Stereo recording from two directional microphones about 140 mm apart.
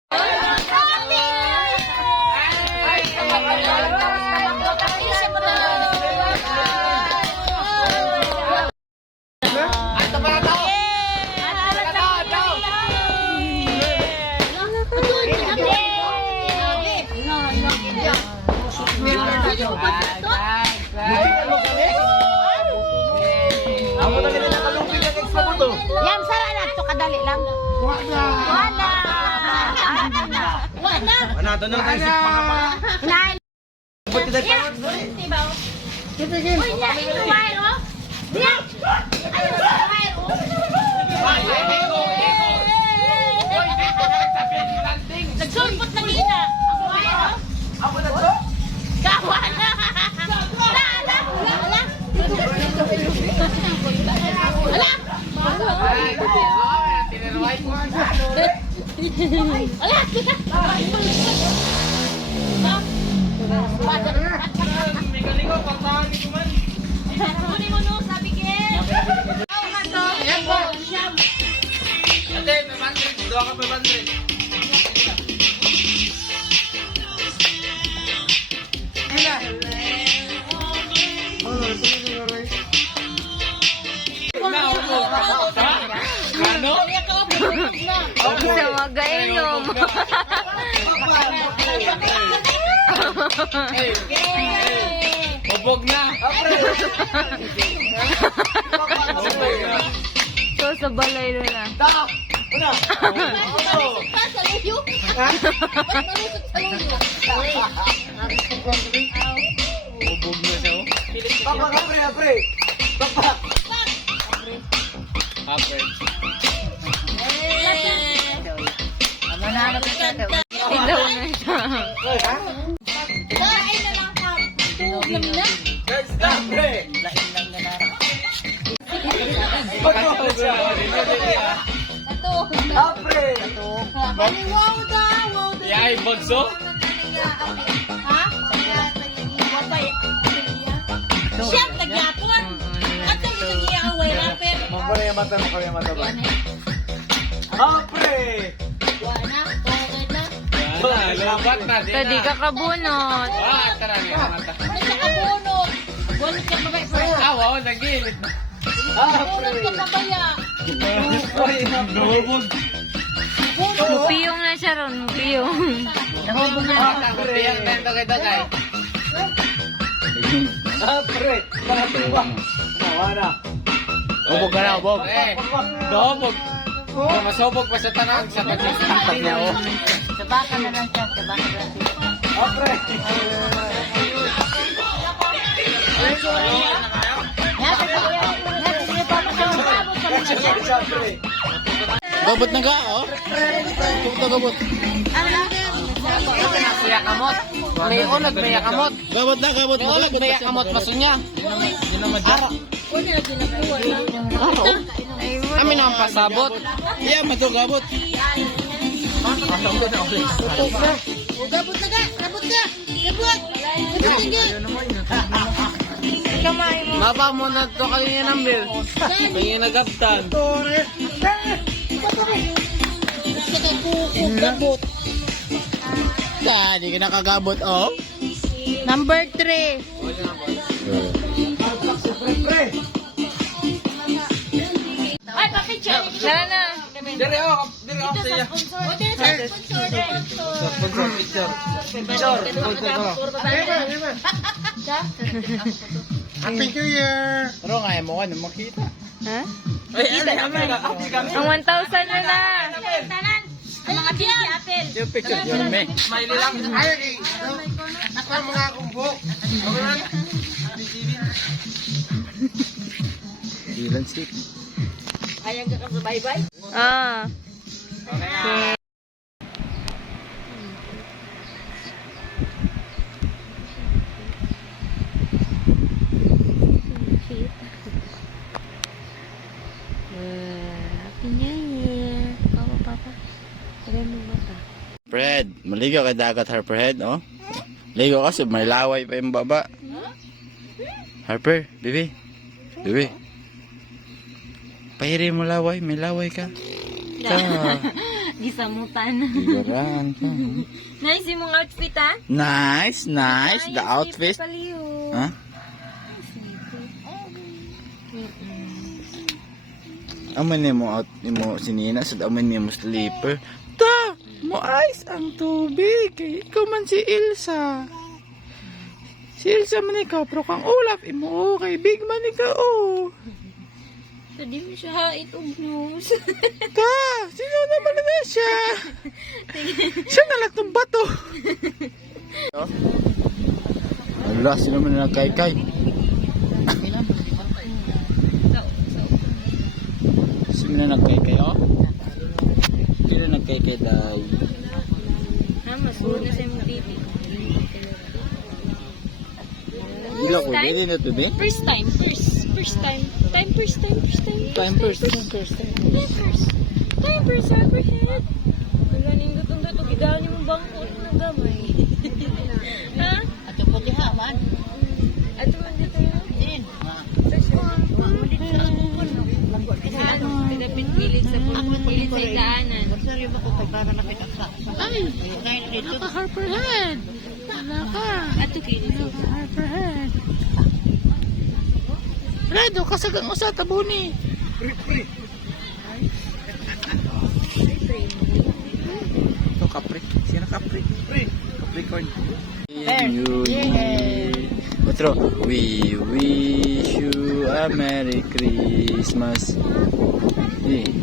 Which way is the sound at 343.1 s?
30° left (ahead or behind).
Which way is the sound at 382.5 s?
25° left (ahead or behind).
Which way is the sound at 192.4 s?
40° right (ahead or behind).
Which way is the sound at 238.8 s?
15° left (ahead or behind).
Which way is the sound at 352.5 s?
50° left (ahead or behind).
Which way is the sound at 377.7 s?
5° left (ahead or behind).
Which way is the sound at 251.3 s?
10° right (ahead or behind).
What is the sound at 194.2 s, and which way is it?
Speech, 30° right (ahead or behind).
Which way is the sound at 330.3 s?
Centre (ahead or behind).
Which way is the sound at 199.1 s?
45° right (ahead or behind).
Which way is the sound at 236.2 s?
5° right (ahead or behind).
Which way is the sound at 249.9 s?
10° left (ahead or behind).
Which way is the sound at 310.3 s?
25° right (ahead or behind).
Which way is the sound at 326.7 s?
Centre (ahead or behind).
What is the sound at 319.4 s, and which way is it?
Speech, 10° left (ahead or behind).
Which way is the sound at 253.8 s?
5° left (ahead or behind).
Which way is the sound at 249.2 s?
10° right (ahead or behind).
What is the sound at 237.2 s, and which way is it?
Speech, 10° left (ahead or behind).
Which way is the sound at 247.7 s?
15° left (ahead or behind).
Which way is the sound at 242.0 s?
Centre (ahead or behind).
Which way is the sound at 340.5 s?
30° right (ahead or behind).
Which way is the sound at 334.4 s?
30° right (ahead or behind).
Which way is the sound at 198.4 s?
25° right (ahead or behind).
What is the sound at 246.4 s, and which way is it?
Speech, 5° right (ahead or behind).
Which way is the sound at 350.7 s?
30° left (ahead or behind).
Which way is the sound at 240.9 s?
20° left (ahead or behind).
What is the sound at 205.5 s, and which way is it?
Speech, 60° right (ahead or behind).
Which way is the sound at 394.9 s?
Centre (ahead or behind).